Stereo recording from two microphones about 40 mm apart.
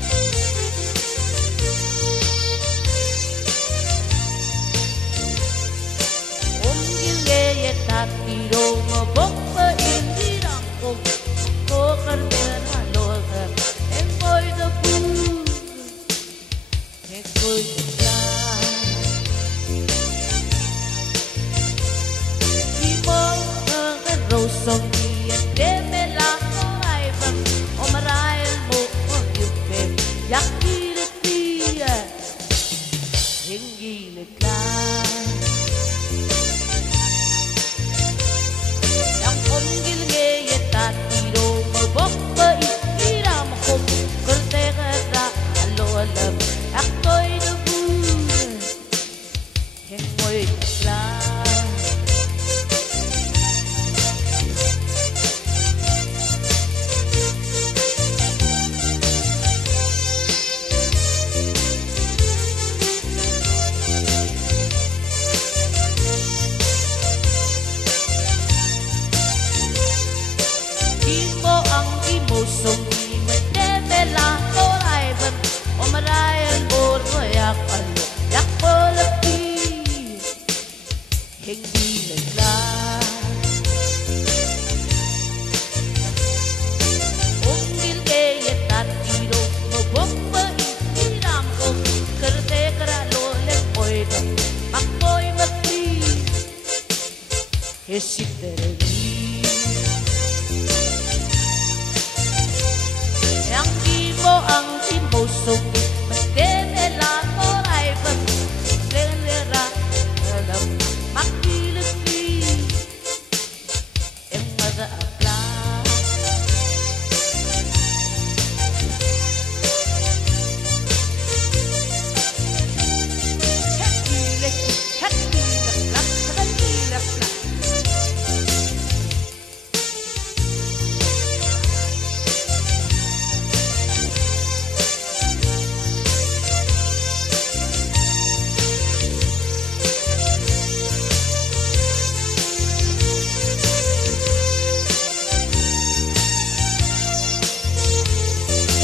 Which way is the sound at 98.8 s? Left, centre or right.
Centre.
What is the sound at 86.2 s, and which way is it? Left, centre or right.
Music, centre.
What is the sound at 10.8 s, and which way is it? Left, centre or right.
Music, left.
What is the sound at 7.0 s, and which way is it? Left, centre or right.
Music, centre.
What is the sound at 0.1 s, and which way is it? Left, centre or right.
Music, centre.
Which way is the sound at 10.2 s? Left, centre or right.
Centre.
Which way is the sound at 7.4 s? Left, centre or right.
Left.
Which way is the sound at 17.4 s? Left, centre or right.
Centre.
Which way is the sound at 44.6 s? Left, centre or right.
Centre.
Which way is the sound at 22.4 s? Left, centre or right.
Centre.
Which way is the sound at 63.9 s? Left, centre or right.
Centre.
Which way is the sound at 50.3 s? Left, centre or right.
Left.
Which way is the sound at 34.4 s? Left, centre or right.
Centre.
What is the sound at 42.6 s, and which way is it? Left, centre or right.
Music, centre.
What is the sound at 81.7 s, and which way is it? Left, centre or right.
Music, centre.